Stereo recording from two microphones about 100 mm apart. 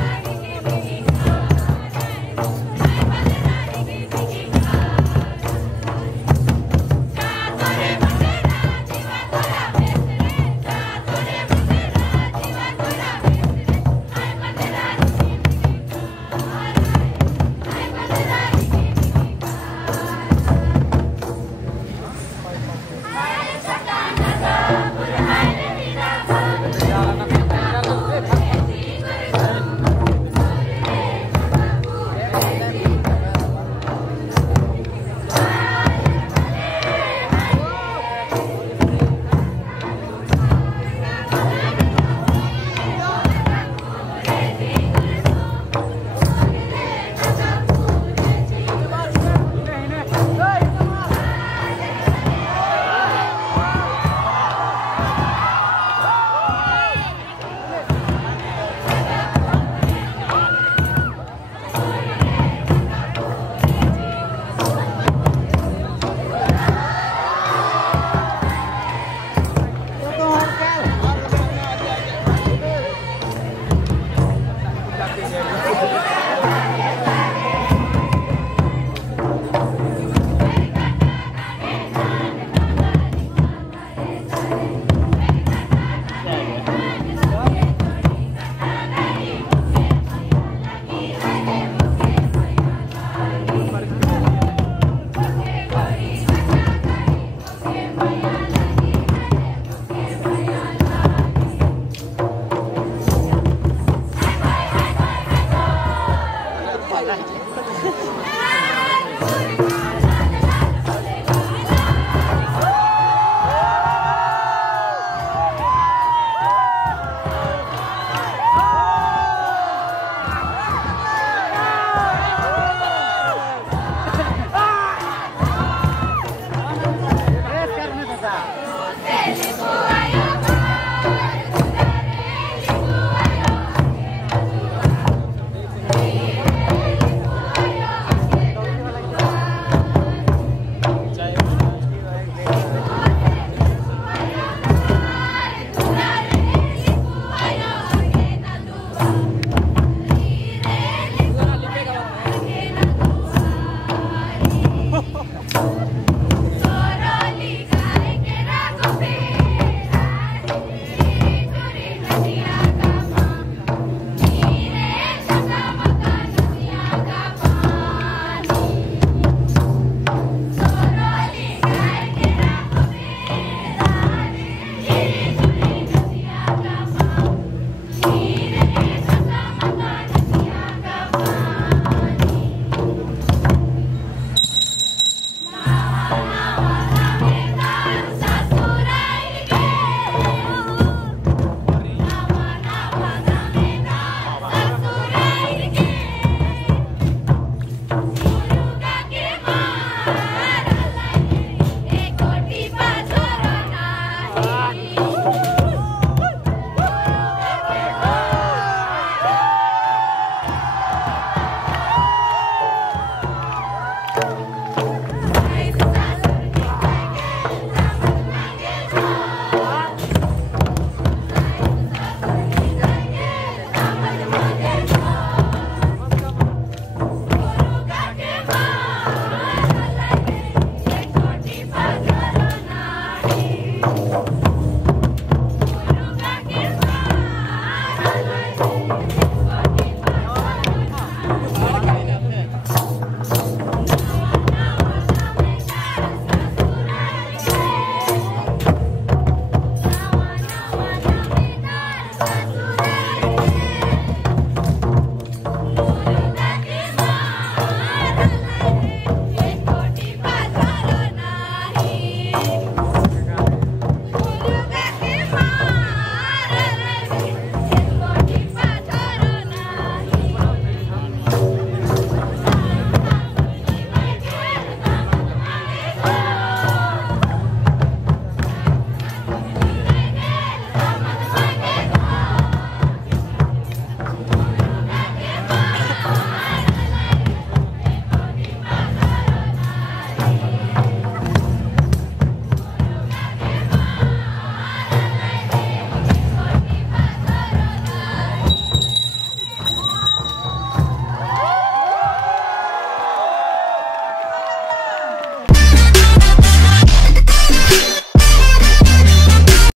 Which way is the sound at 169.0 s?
5° left (ahead or behind).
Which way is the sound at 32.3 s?
15° right (ahead or behind).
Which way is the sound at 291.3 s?
5° right (ahead or behind).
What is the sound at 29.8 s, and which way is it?
Music, centre (ahead or behind).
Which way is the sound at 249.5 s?
20° right (ahead or behind).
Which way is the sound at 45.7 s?
20° right (ahead or behind).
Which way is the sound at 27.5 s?
15° right (ahead or behind).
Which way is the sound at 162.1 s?
Centre (ahead or behind).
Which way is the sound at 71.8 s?
45° right (ahead or behind).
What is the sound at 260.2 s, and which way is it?
Music, 5° left (ahead or behind).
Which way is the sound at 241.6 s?
60° right (ahead or behind).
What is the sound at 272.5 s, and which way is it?
Music, 10° right (ahead or behind).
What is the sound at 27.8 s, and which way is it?
Music, centre (ahead or behind).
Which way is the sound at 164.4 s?
15° right (ahead or behind).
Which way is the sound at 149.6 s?
15° left (ahead or behind).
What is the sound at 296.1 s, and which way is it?
Music, 5° right (ahead or behind).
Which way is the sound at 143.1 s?
Centre (ahead or behind).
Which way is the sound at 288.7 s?
Centre (ahead or behind).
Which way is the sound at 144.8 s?
10° right (ahead or behind).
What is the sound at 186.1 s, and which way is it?
Crowd, 10° left (ahead or behind).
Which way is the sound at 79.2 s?
5° right (ahead or behind).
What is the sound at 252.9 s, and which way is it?
Music, 15° right (ahead or behind).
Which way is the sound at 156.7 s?
Centre (ahead or behind).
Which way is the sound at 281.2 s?
Centre (ahead or behind).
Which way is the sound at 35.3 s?
5° right (ahead or behind).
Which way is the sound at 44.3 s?
5° left (ahead or behind).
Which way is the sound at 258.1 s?
Centre (ahead or behind).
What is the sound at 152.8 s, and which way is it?
Music, 20° left (ahead or behind).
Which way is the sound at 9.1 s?
Centre (ahead or behind).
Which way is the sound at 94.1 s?
5° right (ahead or behind).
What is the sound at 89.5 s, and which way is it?
Music, centre (ahead or behind).